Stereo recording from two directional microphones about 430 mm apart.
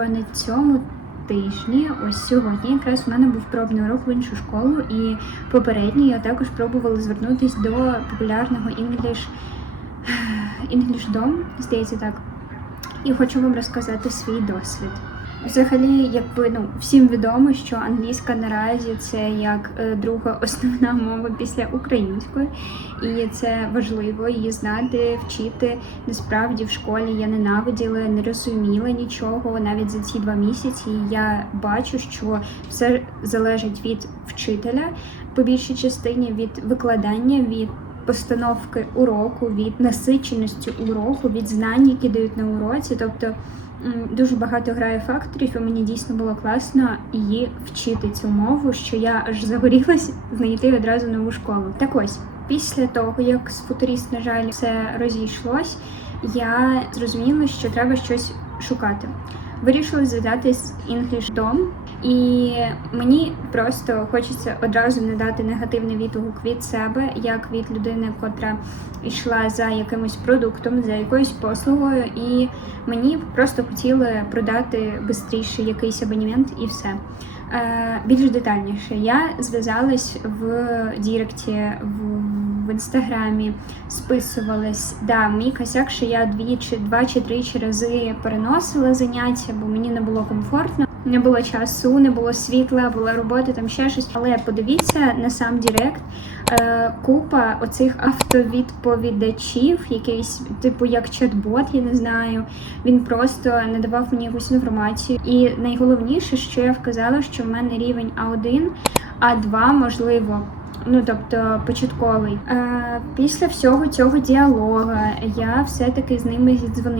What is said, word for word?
На цьому тижні, ось сьогодні, якраз у мене був пробний урок в іншу школу, і попередньо я також пробувала звернутися до популярного English, English Dom, здається так, і хочу вам розказати свій досвід. Взагалі, якби, ну, всім відомо, що англійська наразі це як е, друга основна мова після української, і це важливо її знати, вчити. Насправді в школі я ненавиділа, не розуміла нічого навіть за ці два місяці. І я бачу, що все залежить від вчителя, по більшій частині від викладання, від постановки уроку, від насиченості уроку, від знань, які дають на уроці, тобто дуже багато грає факторів, і мені дійсно було класно її вчити, цю мову, що я аж загорілась знайти одразу нову школу. Так ось, після того, як з футурист, на жаль, все розійшлось, я зрозуміла, що треба щось шукати. Вирішила зв'язатись з English Dom, і мені просто хочеться одразу не дати негативний відгук від себе, як від людини, котра йшла за якимось продуктом, за якоюсь послугою, і мені просто хотіли продати швидше якийсь абонемент і все. Більш детальніше, я зв'язалась в Діректі, в інстаграмі, списувалась. Да, мій косяк, що я дві чи два чи тричі рази переносила заняття, бо мені не було комфортно, не було часу, не було світла, була робота, там ще щось. Але подивіться на сам Дірект, е, купа оцих автовідповідачів, якийсь, типу як чат-бот, я не знаю. Він просто надавав мені якусь інформацію. І найголовніше, що я вказала, що в мене рівень А один, А два, можливо, ну, тобто початковий. Е, після всього цього діалогу я все-таки з ними зідзвонила.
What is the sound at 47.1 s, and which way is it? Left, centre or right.
A woman's voice, centre.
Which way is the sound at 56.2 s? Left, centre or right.
Centre.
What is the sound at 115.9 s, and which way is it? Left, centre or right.
A woman's voice, centre.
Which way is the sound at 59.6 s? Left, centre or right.
Centre.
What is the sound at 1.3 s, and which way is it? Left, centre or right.
A woman's voice, centre.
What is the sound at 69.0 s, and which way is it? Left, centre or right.
A woman's voice, centre.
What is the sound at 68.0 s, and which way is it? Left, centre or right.
A woman's voice, right.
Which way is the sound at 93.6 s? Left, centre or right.
Centre.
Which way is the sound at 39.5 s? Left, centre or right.
Centre.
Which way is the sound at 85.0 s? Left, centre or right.
Centre.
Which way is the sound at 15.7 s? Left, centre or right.
Centre.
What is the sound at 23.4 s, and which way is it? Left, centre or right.
Speech, centre.